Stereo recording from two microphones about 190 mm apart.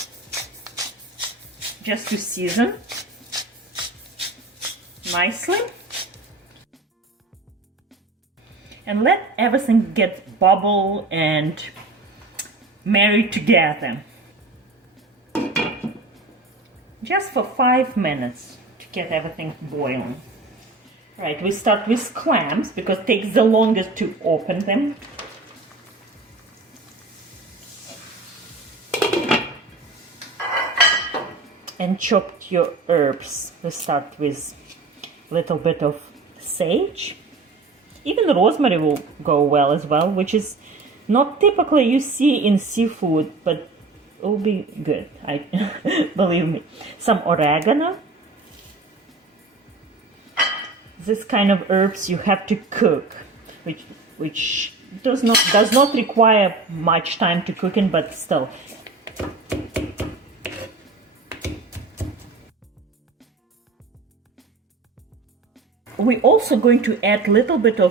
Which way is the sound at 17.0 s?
65° right (ahead or behind).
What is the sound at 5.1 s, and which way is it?
A woman's voice, 75° right (ahead or behind).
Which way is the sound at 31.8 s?
45° right (ahead or behind).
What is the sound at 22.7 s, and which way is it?
Speech, 45° right (ahead or behind).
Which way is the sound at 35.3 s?
35° right (ahead or behind).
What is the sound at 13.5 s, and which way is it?
A woman's voice, 65° right (ahead or behind).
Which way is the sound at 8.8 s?
70° right (ahead or behind).